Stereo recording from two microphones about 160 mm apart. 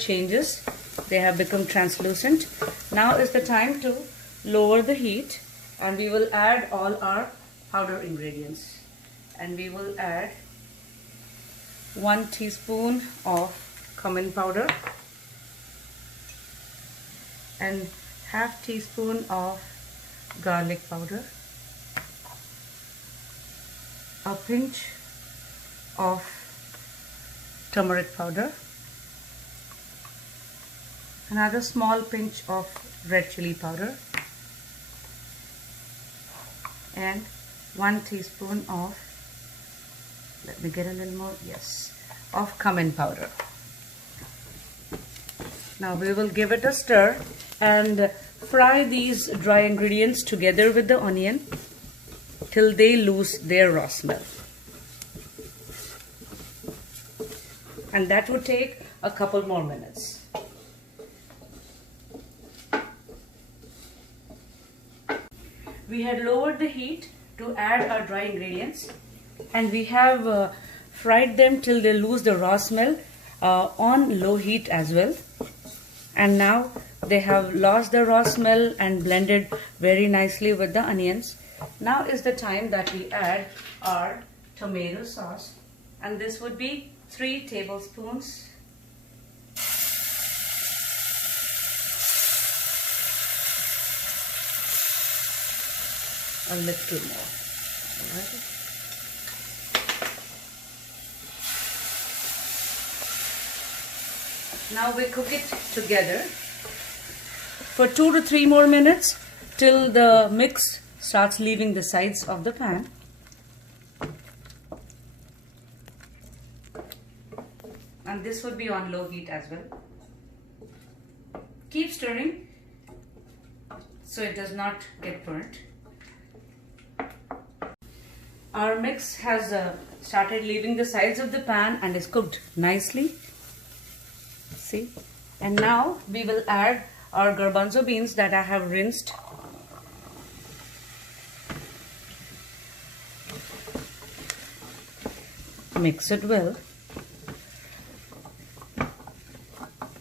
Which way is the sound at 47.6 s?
25° left (ahead or behind).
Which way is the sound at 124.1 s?
Centre (ahead or behind).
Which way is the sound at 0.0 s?
40° left (ahead or behind).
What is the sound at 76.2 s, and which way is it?
Speech, 50° left (ahead or behind).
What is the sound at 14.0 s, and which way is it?
Speech, 20° left (ahead or behind).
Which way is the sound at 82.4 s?
25° left (ahead or behind).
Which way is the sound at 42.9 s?
Centre (ahead or behind).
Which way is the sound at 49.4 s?
40° left (ahead or behind).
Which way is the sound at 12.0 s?
40° left (ahead or behind).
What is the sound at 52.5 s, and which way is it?
Speech, 60° left (ahead or behind).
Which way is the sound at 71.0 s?
40° left (ahead or behind).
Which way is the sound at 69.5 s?
20° left (ahead or behind).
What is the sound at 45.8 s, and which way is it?
Speech, 5° left (ahead or behind).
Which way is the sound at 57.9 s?
50° left (ahead or behind).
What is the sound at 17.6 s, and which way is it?
Speech, 5° right (ahead or behind).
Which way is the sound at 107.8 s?
40° left (ahead or behind).